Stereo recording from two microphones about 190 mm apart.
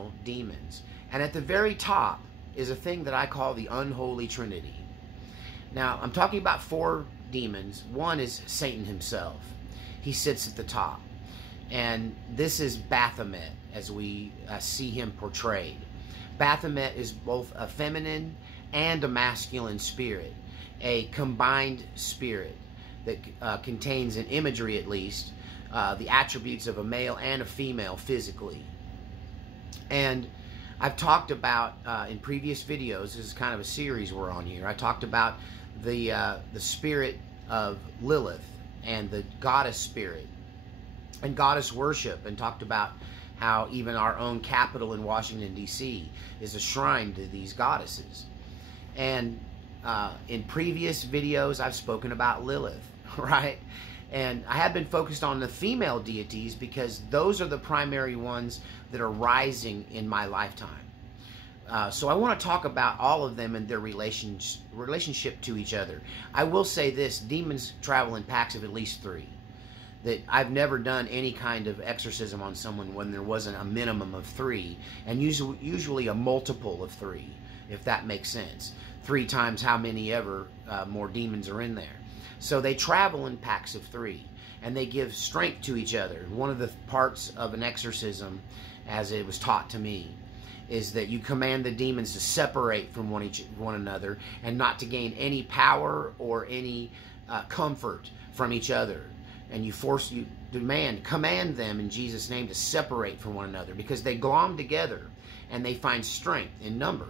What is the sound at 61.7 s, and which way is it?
Speech, 15° right (ahead or behind).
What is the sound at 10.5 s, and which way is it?
Speech, 15° right (ahead or behind).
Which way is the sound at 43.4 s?
15° right (ahead or behind).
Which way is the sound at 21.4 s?
15° right (ahead or behind).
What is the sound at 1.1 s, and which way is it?
Speech, 15° right (ahead or behind).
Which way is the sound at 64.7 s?
15° right (ahead or behind).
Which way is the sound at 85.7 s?
15° right (ahead or behind).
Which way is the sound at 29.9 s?
15° right (ahead or behind).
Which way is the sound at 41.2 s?
15° right (ahead or behind).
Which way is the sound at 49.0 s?
15° right (ahead or behind).